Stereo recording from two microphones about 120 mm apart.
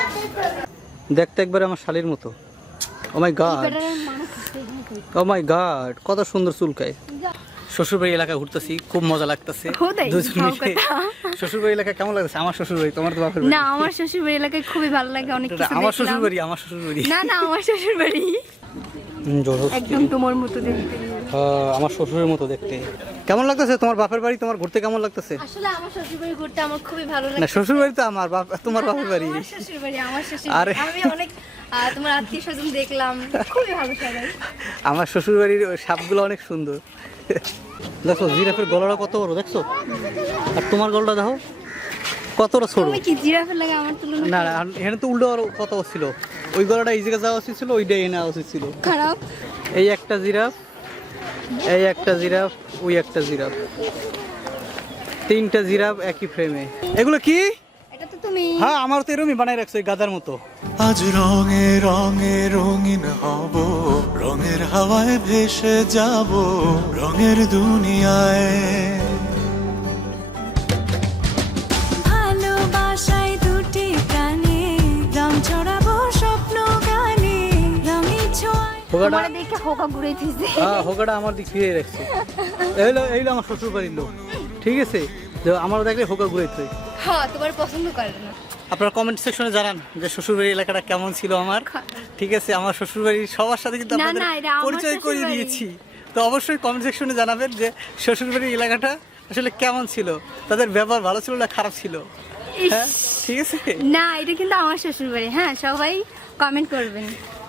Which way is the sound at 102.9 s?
15° right (ahead or behind).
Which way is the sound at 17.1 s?
15° right (ahead or behind).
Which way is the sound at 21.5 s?
Centre (ahead or behind).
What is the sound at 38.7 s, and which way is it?
A woman's voice, centre (ahead or behind).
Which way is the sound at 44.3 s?
5° left (ahead or behind).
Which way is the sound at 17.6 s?
5° right (ahead or behind).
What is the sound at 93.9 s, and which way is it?
A woman's voice, 15° right (ahead or behind).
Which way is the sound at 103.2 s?
5° left (ahead or behind).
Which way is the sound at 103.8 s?
15° right (ahead or behind).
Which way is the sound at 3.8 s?
Centre (ahead or behind).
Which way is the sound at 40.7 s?
10° right (ahead or behind).